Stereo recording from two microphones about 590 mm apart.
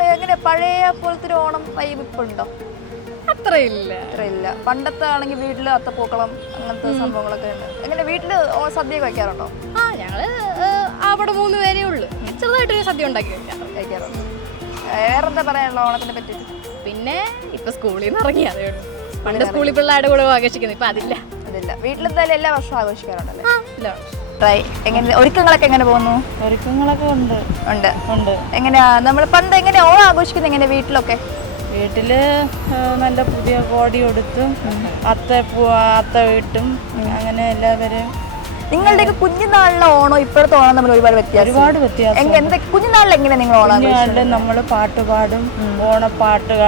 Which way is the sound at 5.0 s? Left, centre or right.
Left.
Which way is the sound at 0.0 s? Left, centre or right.
Left.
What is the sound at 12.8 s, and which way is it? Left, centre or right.
Speech, right.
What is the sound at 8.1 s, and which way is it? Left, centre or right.
Speech, left.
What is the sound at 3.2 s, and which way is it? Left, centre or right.
Speech, right.